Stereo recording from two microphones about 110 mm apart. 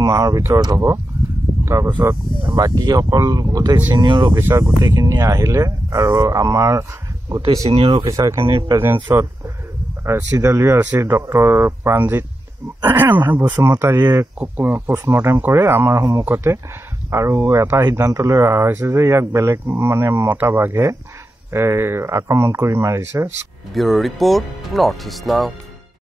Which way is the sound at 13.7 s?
20° right (ahead or behind).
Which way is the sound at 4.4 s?
25° right (ahead or behind).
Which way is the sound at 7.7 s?
55° right (ahead or behind).